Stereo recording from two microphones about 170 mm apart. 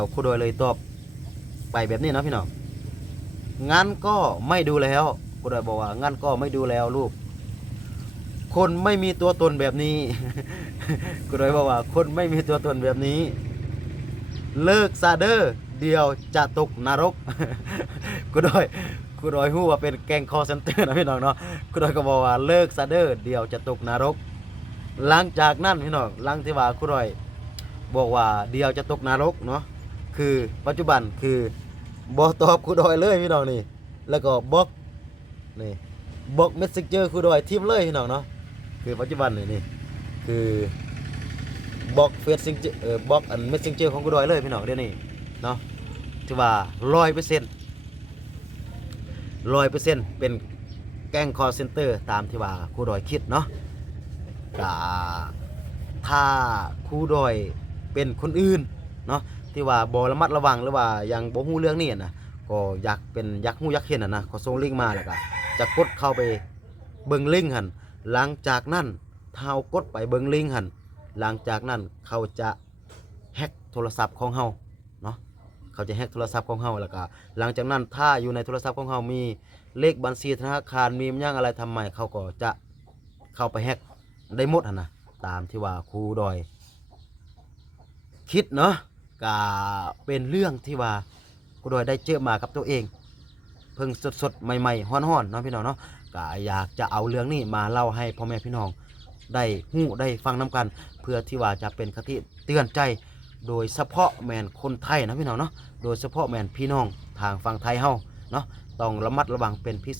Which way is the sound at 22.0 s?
10° right (ahead or behind).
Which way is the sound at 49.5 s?
5° right (ahead or behind).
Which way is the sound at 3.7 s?
5° right (ahead or behind).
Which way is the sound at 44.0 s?
20° right (ahead or behind).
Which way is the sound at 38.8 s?
5° right (ahead or behind).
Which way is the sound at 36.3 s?
25° right (ahead or behind).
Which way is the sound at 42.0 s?
30° right (ahead or behind).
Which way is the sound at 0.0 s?
5° right (ahead or behind).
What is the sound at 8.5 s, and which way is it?
Speech, 5° right (ahead or behind).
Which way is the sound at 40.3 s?
25° right (ahead or behind).